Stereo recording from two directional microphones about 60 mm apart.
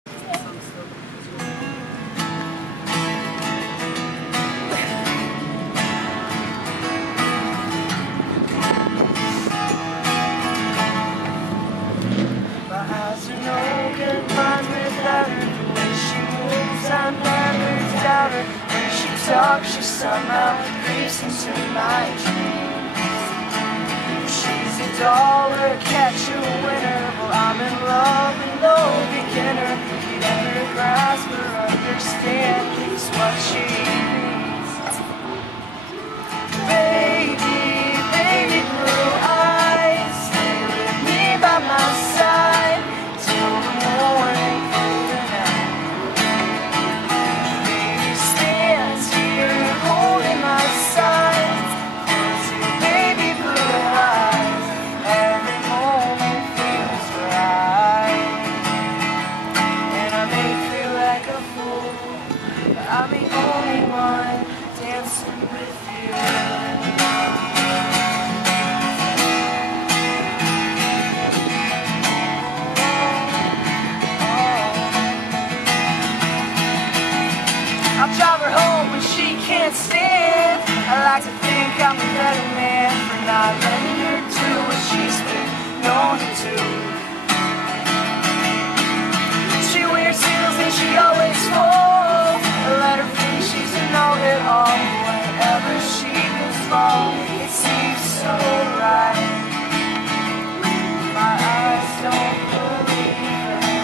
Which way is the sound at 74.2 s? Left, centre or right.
Centre.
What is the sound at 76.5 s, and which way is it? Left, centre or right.
Music, left.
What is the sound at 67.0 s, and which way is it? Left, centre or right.
Music, centre.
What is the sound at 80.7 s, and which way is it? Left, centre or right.
Music, centre.